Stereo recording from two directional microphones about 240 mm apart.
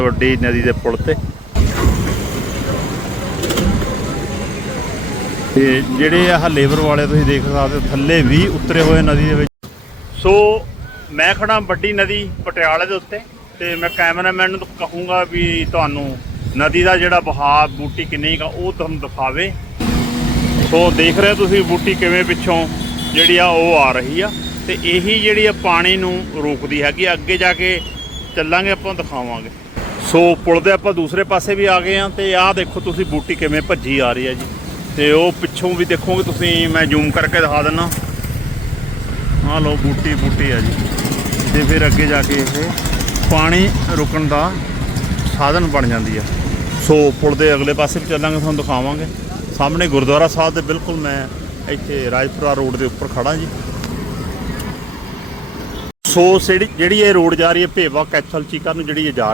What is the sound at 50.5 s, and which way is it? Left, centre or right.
Speech, right.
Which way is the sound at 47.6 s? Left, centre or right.
Centre.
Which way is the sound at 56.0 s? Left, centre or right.
Centre.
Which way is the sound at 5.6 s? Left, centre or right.
Centre.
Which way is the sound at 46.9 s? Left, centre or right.
Centre.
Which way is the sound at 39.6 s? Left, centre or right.
Centre.